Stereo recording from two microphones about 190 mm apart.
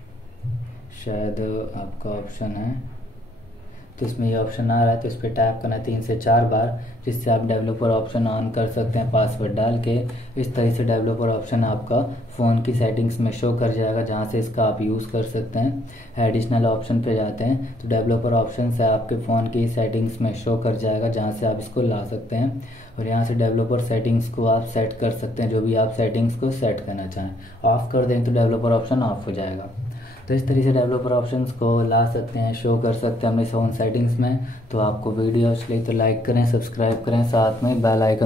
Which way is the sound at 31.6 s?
45° left (ahead or behind).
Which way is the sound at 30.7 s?
30° left (ahead or behind).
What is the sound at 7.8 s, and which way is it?
Speech, 25° left (ahead or behind).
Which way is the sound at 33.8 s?
50° left (ahead or behind).